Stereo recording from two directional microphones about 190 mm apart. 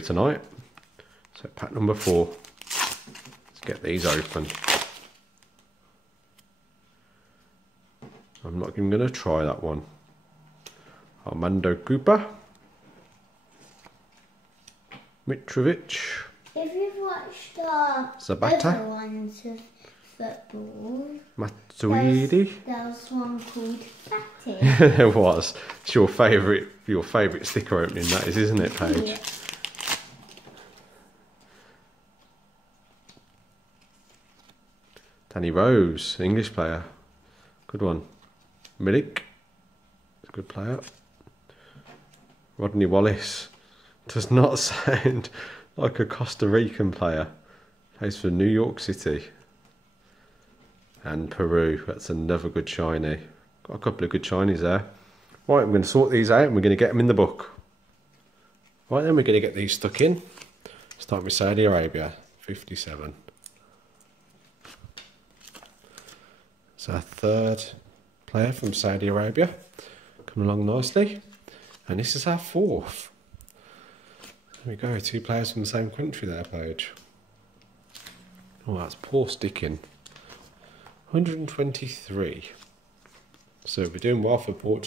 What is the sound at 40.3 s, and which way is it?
Speech, centre (ahead or behind).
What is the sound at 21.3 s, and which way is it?
Speech, centre (ahead or behind).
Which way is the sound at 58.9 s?
10° right (ahead or behind).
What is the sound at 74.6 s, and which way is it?
Speech, 35° right (ahead or behind).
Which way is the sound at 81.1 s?
35° right (ahead or behind).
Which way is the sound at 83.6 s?
45° right (ahead or behind).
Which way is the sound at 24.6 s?
5° right (ahead or behind).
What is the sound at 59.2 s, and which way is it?
Speech, 30° right (ahead or behind).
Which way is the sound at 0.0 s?
Centre (ahead or behind).